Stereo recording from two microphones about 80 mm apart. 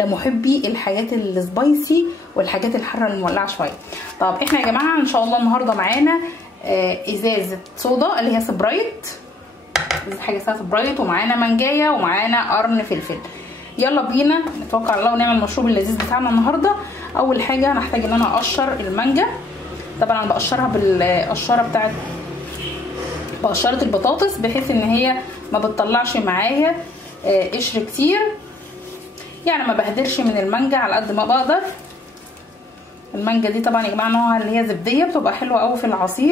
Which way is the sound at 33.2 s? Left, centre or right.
Left.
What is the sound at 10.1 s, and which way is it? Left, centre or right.
A woman's voice, left.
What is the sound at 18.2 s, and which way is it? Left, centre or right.
A woman's voice, left.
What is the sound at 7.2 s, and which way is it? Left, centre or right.
A woman's voice, left.